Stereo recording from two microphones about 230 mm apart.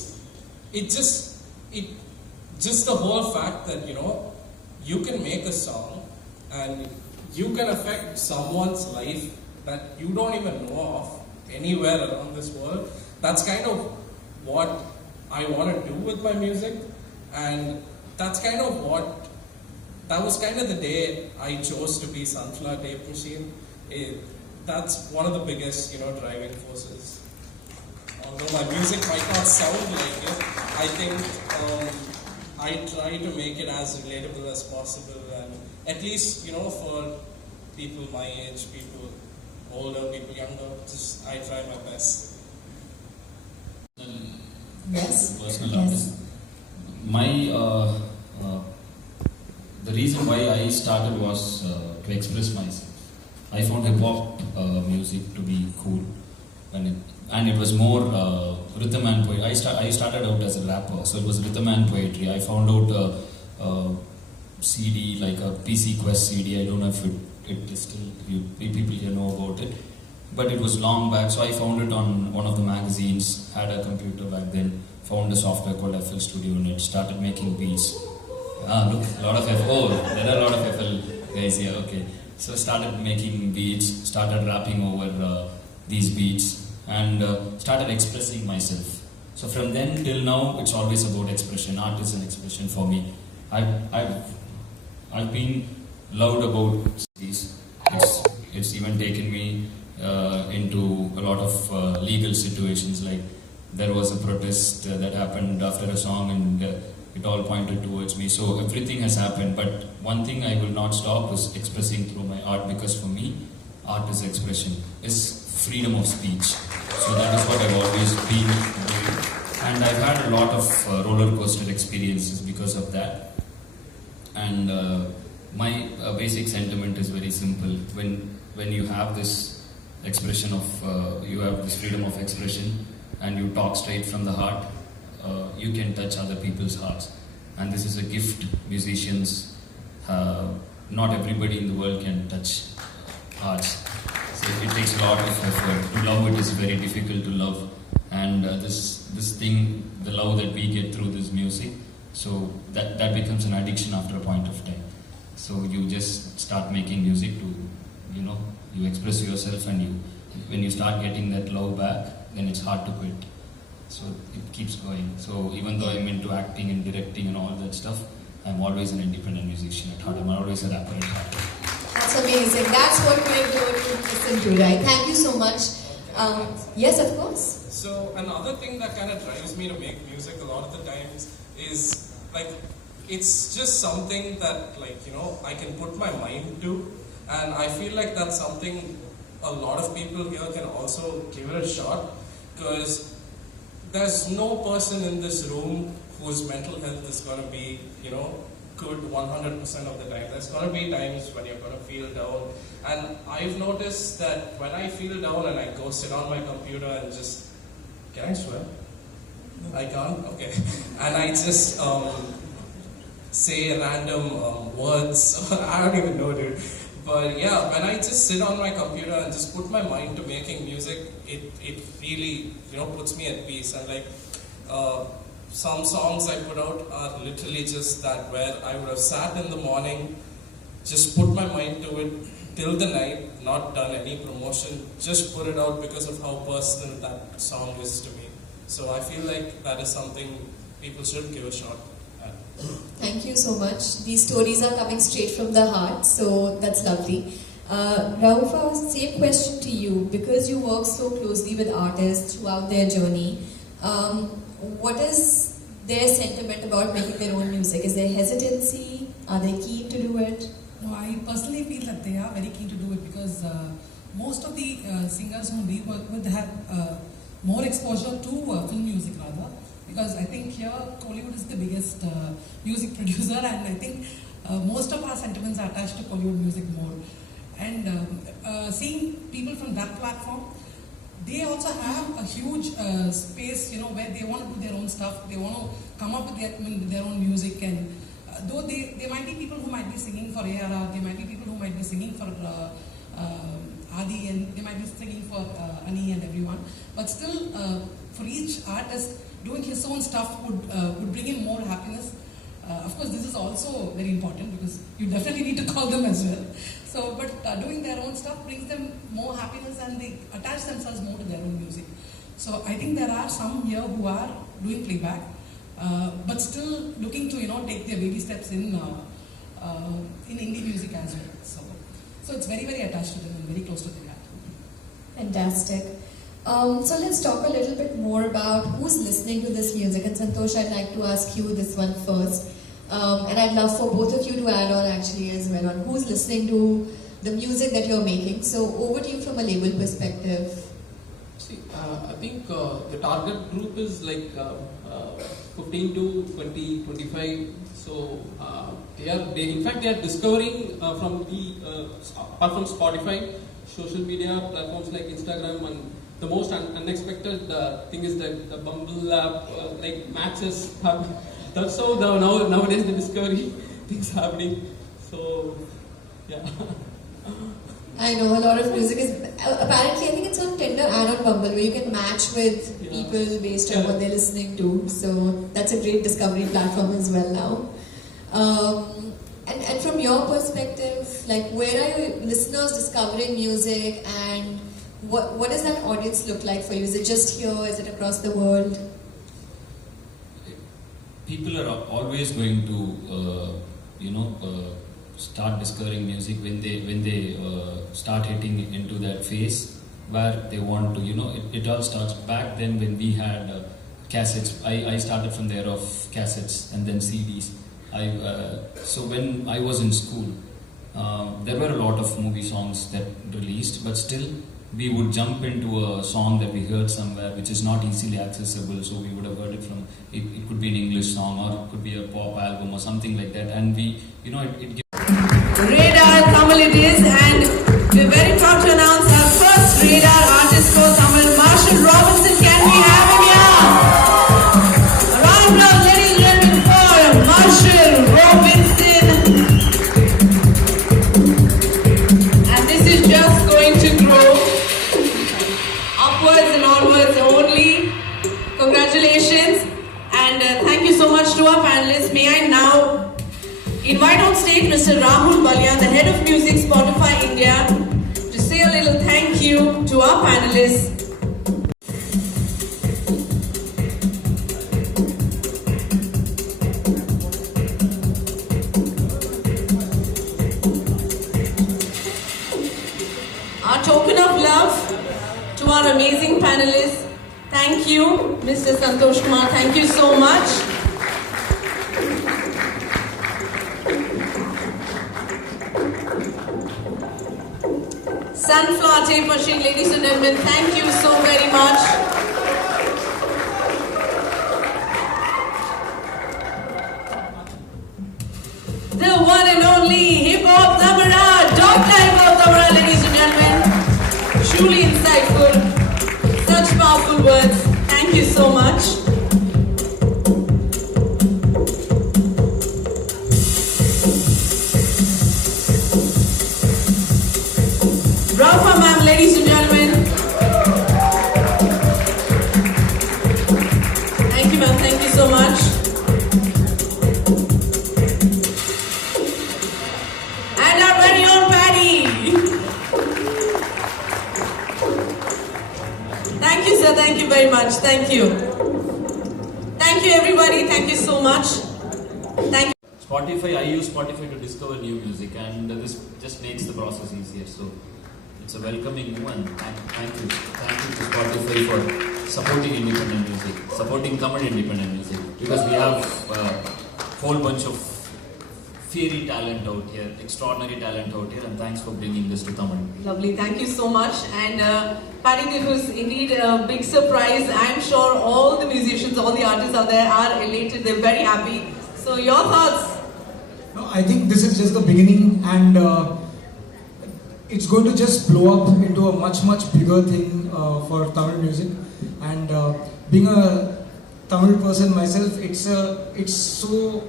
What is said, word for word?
it just, it just the whole fact that, you know, you can make a song and you can affect someone's life that you don't even know of anywhere around this world. That's kind of what I want to do with my music, and that's kind of what, that was kind of the day I chose to be Sunflower Tape Machine. It, that's one of the biggest, you know, driving forces. Although my music might not sound like it, I think um, I try to make it as relatable as possible, and at least, you know, for people my age, people older, people younger, just I try my best. Yes. Personal artist. Yes. My uh, uh, the reason why I started was uh, to express myself. I found hip hop uh, music to be cool, and it, and it was more uh, rhythm and poetry. I start I started out as a rapper, so it was rhythm and poetry. I found out a uh, uh, C D, like a P C Quest C D. I don't know if it, it is still, you people here know about it, but it was long back. So I found it on one of the magazines. Had a computer back then. Found a software called F L Studio, and it started making beats. Ah, look, a lot of F L. Oh, there are a lot of F L guys here. Okay. So started making beats, started rapping over uh, these beats, and uh, started expressing myself. So from then till now, it's always about expression. Art is an expression for me. I've, I've, I've been loud about these. It's, it's even taken me uh, into a lot of uh, legal situations. Like there was a protest uh, that happened after a song, and uh, it all pointed towards me. So everything has happened, but one thing I will not stop is expressing through my art, because for me, art is expression, is freedom of speech. So that is what I've always been doing. And I've had a lot of uh, roller coaster experiences because of that. And uh, my uh, basic sentiment is very simple. When, when you have this expression of, uh, you have this freedom of expression, and you talk straight from the heart, uh, you can touch other people's hearts. And this is a gift musicians, uh, not everybody in the world can touch hearts. So it takes a lot of effort. To love it is very difficult to love. And uh, this this thing, the love that we get through this music, so that, that becomes an addiction after a point of time. So you just start making music to, you know, you express yourself, and you, when you start getting that love back, then it's hard to quit. So it keeps going. So even though I'm into acting and directing and all that stuff, I'm always an independent musician at heart. I'm always a rapper at heart. That's amazing. That's what we're going to listen to, right? Thank you so much. Um, yes, of course. So another thing that kind of drives me to make music a lot of the times is like, it's just something that, like, you know, I can put my mind to, and I feel like that's something a lot of people here can also give it a shot, because there's no person in this room whose mental health is going to be, you know, good one hundred percent of the time. There's going to be times when you're going to feel down, and I've noticed that when I feel down and I go sit on my computer and just, can I swear? I can't? Okay. And I just um, say random um, words, I don't even know, dude. But yeah, when I just sit on my computer and just put my mind to making music, it, it really, you know, puts me at peace. And like, uh, some songs I put out are literally just that, where I would have sat in the morning, just put my mind to it till the night, not done any promotion, just put it out because of how personal that song is to me. So I feel like that is something people should give a shot at. Thank you so much. These stories are coming straight from the heart, so that's lovely. Uh, Raufa, same question to you, because you work so closely with artists throughout their journey. Um, what is their sentiment about making their own music? Is there hesitancy? Are they keen to do it? No, I personally feel that they are very keen to do it, because uh, most of the uh, singers whom we work with have uh, more exposure to uh, film music rather. Because I think here Kollywood is the biggest uh, music producer, and I think uh, most of our sentiments are attached to Kollywood music more. And um, uh, seeing people from that platform, they also have a huge uh, space, you know, where they want to do their own stuff. They want to come up with their, with their own music, and uh, though they, there might be people who might be singing for A R R, there might be people who might be singing for uh, uh, Adi, and they might be singing for uh, Ani and everyone. But still, uh, for each artist, doing his own stuff would uh, would bring in more happiness Uh, of course, this is also very important because you definitely need to call them as well. So, but uh, doing their own stuff brings them more happiness and they attach themselves more to their own music. So I think there are some here who are doing playback, uh, but still looking to, you know, take their baby steps in uh, uh, in indie music as well. So, so it's very, very attached to them and very close to their heart. Fantastic. Um, so let's talk a little bit more about who's listening to this music. And Santosh, I'd like to ask you this one first. Um, and I'd love for both of you to add on actually as well on who's listening to the music that you're making. So over to you from a label perspective. See, uh, I think uh, the target group is like uh, uh, fifteen to twenty, twenty-five. So uh, they are, they, in fact, they are discovering uh, from the, uh, apart from Spotify, social media platforms like Instagram, and the most un unexpected uh, thing is that the Bumble app, uh, like matches happen. That's how the, now, nowadays the discovery things happening. So, yeah. I know a lot of music is, apparently I think it's on Tinder and on Bumble where you can match with yeah. people based on yeah. what they're listening to. So that's a great discovery platform as well now. Um, and, and from your perspective, like where are your listeners discovering music and what, what does that audience look like for you? Is it just here? Is it across the world? People are always going to, uh, you know, uh, start discovering music when they when they uh, start hitting into that phase where they want to, you know, it, it all starts back then when we had uh, cassettes. I, I started from there of cassettes and then C Ds. I uh, so when I was in school, uh, there were a lot of movie songs that released, but still we would jump into a song that we heard somewhere which is not easily accessible, so we would have heard it from, it, it could be an English song or it could be a pop album or something like that, and we, you know, it, it gives... Radar Tamil it is, and we're very proud to announce our first Radar artist for Tamil, Marshall Robinson. Can we have him here? A round of applause, ladies and gentlemen, for Marshall Robinson. And this is just going to grow upwards and onwards only. Congratulations, and uh, thank you so much to our panelists. May I now invite on stage Mister Rahul Balyan, the head of music, Spotify India, to say a little thank you to our panelists. Our token of love to our amazing panelists. Thank you, Mister Santosh Kumar. Thank you so much. Sunflower Tape Machine, ladies and gentlemen, thank you so very much. The one and only Hip Hop Tamara, Doctor Hip Hop Tamara, ladies and gentlemen. Truly insightful, such powerful words. Thank you so much. Rafa ma'am, ladies and gentlemen. Thank you ma'am, thank you so much. And our very own Paddy. Thank you sir, thank you very much, thank you. Thank you everybody, thank you so much. Thank you. Spotify, I use Spotify to discover new music, and this just makes the process easier. So it's a welcoming move, and thank, thank you. Thank you to Spotify for supporting independent music, supporting Tamil independent music, because we have a whole bunch of fairy talent out here, extraordinary talent out here, and thanks for bringing this to Tamil. Lovely, thank you so much. And uh, Paddy, this was indeed a big surprise. I'm sure all the musicians, all the artists out there are elated, they're very happy. So your thoughts? No, I think this is just the beginning, and uh, it's going to just blow up into a much much bigger thing uh, for Tamil music. And uh, being a Tamil person myself, it's a, it's so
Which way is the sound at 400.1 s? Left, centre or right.
Left.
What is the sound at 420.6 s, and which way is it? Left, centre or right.
A man's voice, left.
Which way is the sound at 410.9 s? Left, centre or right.
Left.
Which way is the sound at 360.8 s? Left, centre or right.
Left.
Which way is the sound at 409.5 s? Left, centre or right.
Left.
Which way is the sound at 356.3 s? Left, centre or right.
Left.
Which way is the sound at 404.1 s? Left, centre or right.
Left.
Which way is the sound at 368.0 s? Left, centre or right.
Left.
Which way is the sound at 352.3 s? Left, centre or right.
Left.